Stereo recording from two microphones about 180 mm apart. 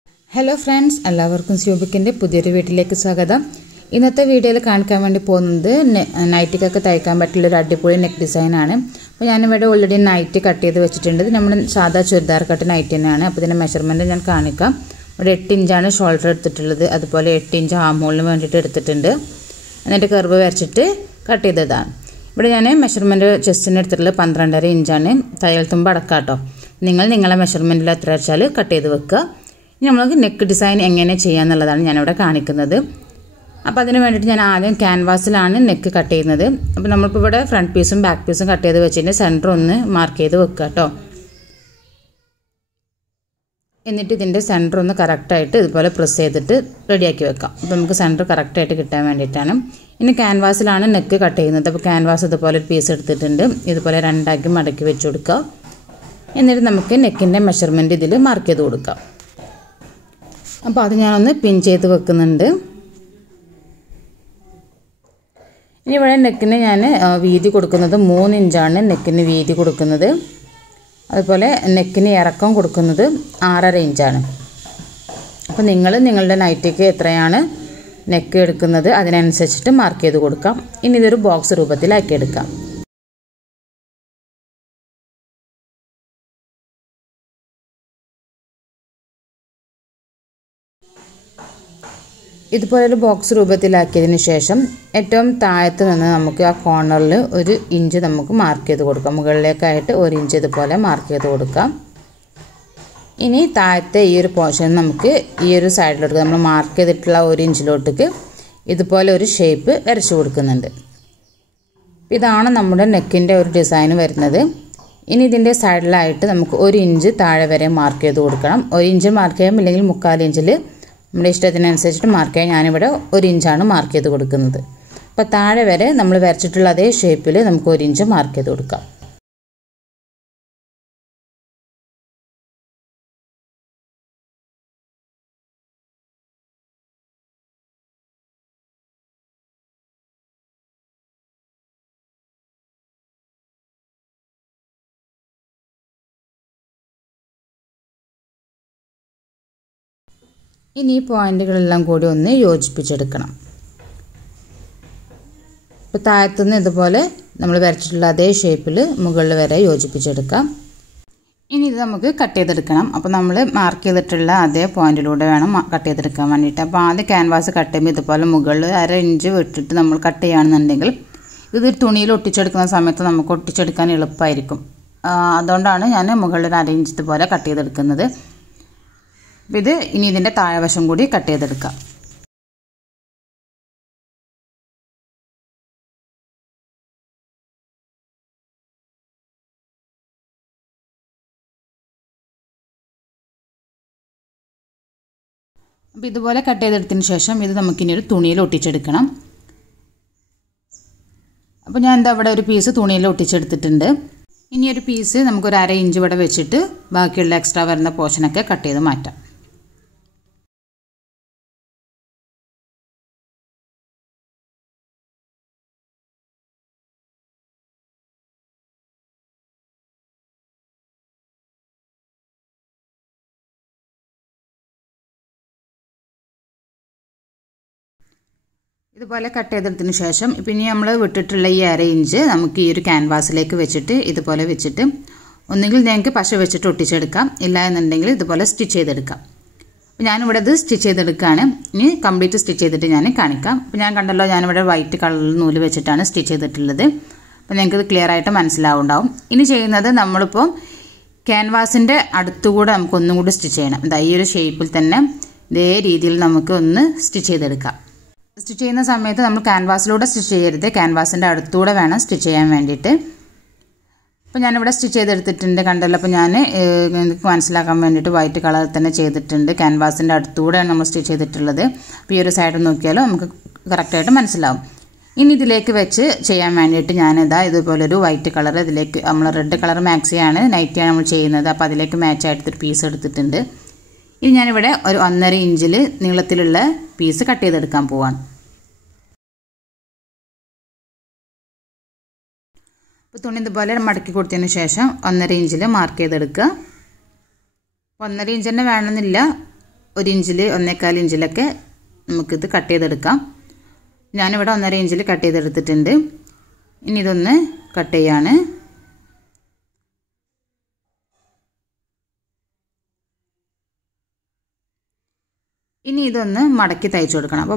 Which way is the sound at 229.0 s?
15° left (ahead or behind).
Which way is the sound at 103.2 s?
20° left (ahead or behind).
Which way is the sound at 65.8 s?
10° left (ahead or behind).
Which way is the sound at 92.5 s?
15° left (ahead or behind).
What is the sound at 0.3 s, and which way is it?
A woman's voice, 25° left (ahead or behind).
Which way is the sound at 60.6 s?
25° left (ahead or behind).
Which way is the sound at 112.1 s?
15° left (ahead or behind).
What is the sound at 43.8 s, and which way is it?
A woman's voice, 15° left (ahead or behind).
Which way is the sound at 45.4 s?
15° left (ahead or behind).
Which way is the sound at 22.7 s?
15° left (ahead or behind).